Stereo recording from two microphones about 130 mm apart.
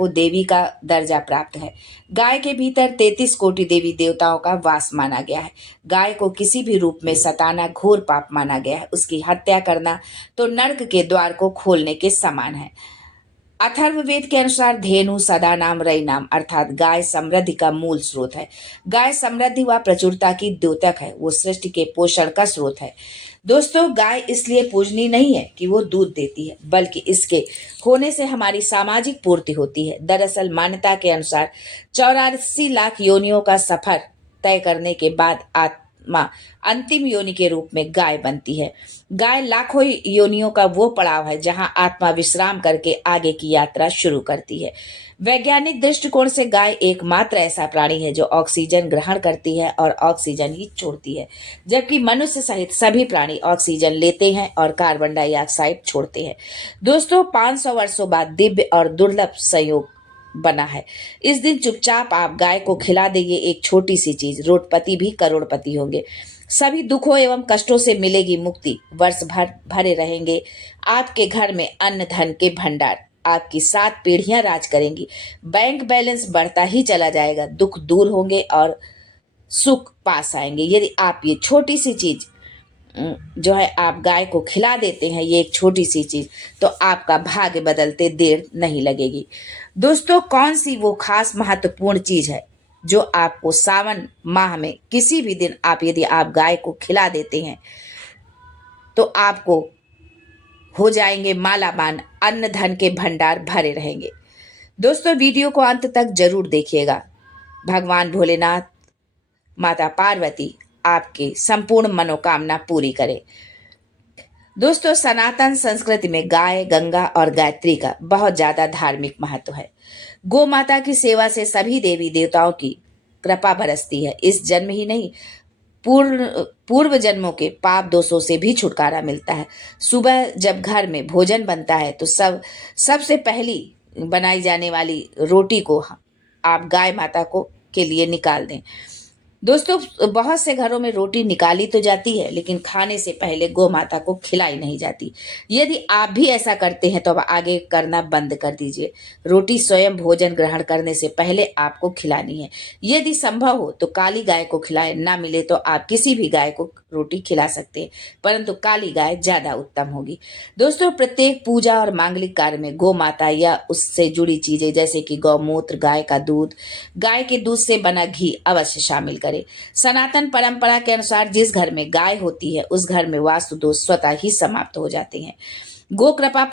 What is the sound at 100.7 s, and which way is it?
A woman's voice, 25° left (ahead or behind).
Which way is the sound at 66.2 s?
35° left (ahead or behind).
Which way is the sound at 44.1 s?
35° left (ahead or behind).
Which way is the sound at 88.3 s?
30° left (ahead or behind).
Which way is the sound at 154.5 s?
35° left (ahead or behind).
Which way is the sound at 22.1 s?
45° left (ahead or behind).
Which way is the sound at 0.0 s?
40° left (ahead or behind).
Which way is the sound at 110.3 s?
25° left (ahead or behind).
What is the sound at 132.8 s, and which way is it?
A woman's voice, 30° left (ahead or behind).